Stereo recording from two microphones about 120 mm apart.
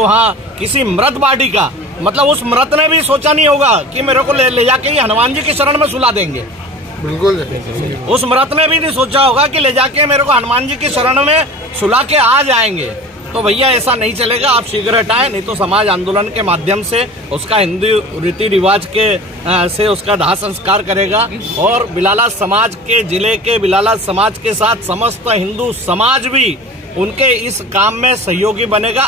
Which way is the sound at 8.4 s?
55° right (ahead or behind).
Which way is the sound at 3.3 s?
65° right (ahead or behind).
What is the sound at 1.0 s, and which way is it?
Speech, 60° right (ahead or behind).